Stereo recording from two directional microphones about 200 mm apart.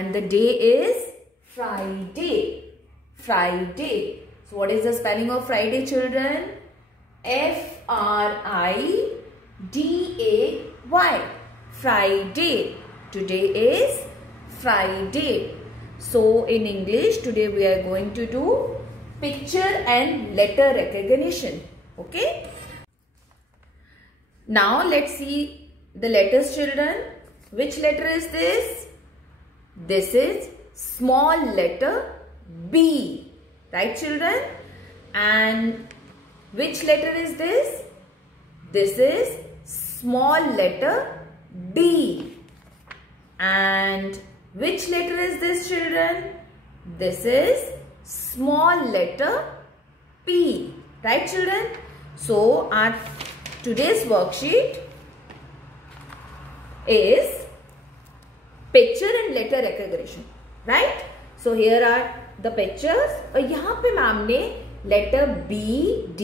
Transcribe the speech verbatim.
And the day is Friday. Friday. So what is the spelling of Friday, children? F R I D A Y. Friday. Today is Friday. So in English, today we are going to do picture and letter recognition. Okay. Now let's see the letters, children. Which letter is this? This is small letter B. Right, children? And which letter is this? This is small letter D. And which letter is this, children? This is small letter P. Right, children? So our today's worksheet is picture and letter recognition. Right? So here are the pictures. और यहाँ पे ma'am ने letter B, D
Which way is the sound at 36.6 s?
15° left (ahead or behind).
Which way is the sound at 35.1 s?
15° left (ahead or behind).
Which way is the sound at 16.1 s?
15° left (ahead or behind).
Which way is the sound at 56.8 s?
15° left (ahead or behind).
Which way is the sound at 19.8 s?
15° left (ahead or behind).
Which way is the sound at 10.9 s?
15° left (ahead or behind).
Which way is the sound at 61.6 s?
15° left (ahead or behind).